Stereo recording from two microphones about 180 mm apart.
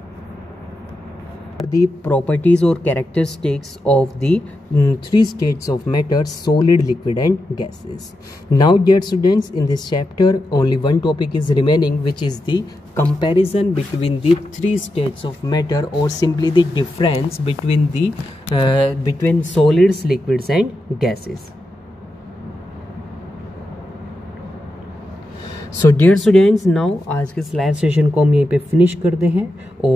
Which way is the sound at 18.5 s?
25° left (ahead or behind).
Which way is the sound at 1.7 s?
10° left (ahead or behind).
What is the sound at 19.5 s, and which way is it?
Speech, centre (ahead or behind).